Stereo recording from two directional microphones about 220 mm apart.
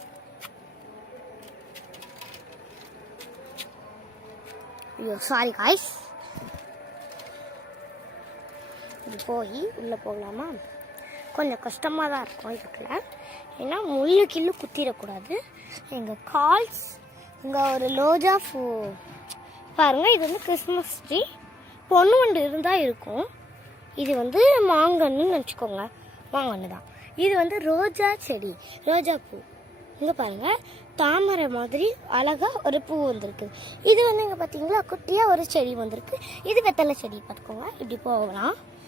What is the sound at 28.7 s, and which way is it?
Speech, 30° right (ahead or behind).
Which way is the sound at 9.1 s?
20° right (ahead or behind).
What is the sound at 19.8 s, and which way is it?
A child's voice, 5° left (ahead or behind).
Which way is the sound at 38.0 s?
35° right (ahead or behind).